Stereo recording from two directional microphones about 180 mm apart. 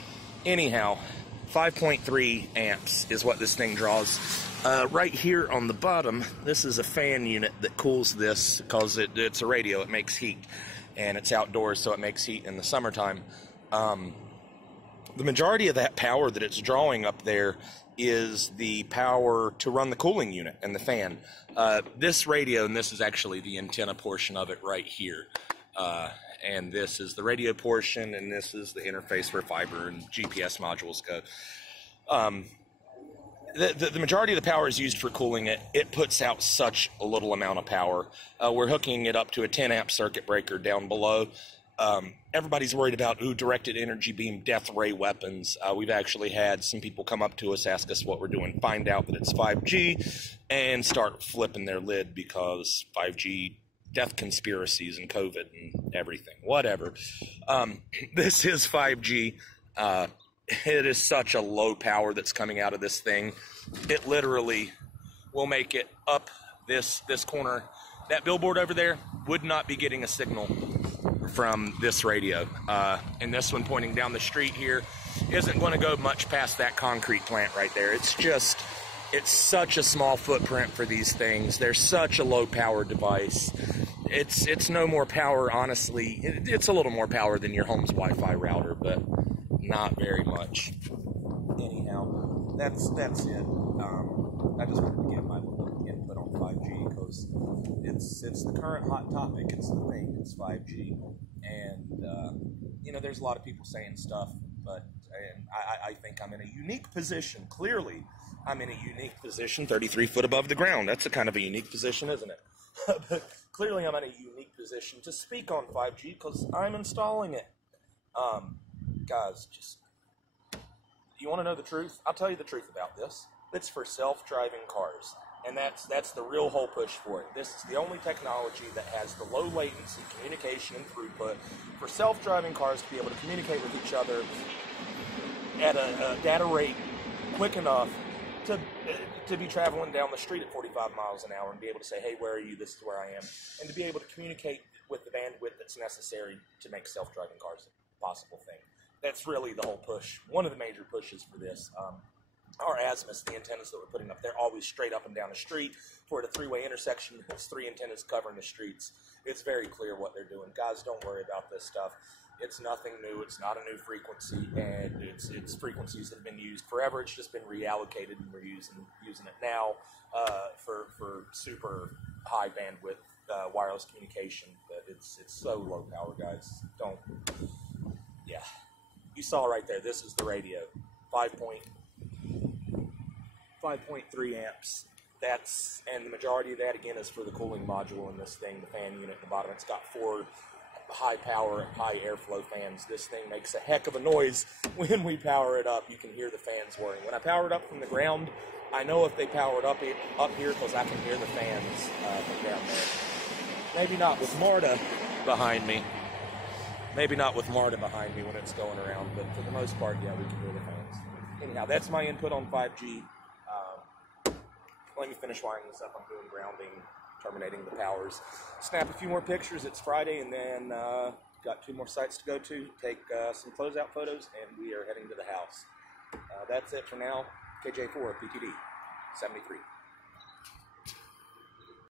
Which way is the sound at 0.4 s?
10° right (ahead or behind).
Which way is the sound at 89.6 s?
5° right (ahead or behind).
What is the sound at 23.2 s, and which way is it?
Speech, centre (ahead or behind).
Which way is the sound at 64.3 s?
Centre (ahead or behind).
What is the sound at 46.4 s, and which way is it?
Speech, centre (ahead or behind).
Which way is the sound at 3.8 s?
10° left (ahead or behind).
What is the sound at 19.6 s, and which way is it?
Speech, centre (ahead or behind).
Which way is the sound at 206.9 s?
Centre (ahead or behind).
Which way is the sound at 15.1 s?
10° right (ahead or behind).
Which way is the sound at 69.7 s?
5° right (ahead or behind).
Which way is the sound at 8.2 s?
5° right (ahead or behind).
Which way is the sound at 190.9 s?
25° right (ahead or behind).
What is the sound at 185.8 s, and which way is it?
Speech, 20° right (ahead or behind).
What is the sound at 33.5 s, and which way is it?
A man's voice, 5° right (ahead or behind).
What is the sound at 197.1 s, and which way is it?
Speech, 20° right (ahead or behind).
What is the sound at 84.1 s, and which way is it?
Speech, centre (ahead or behind).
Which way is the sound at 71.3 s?
5° right (ahead or behind).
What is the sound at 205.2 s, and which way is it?
A man's voice, centre (ahead or behind).